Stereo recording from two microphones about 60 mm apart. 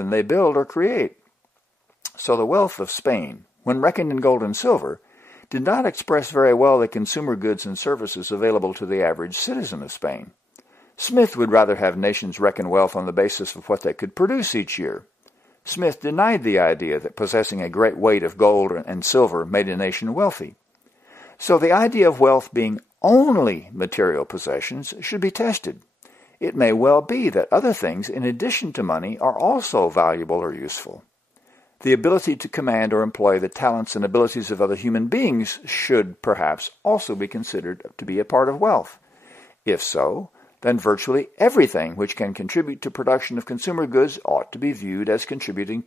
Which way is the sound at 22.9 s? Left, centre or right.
Left.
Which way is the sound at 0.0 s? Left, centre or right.
Left.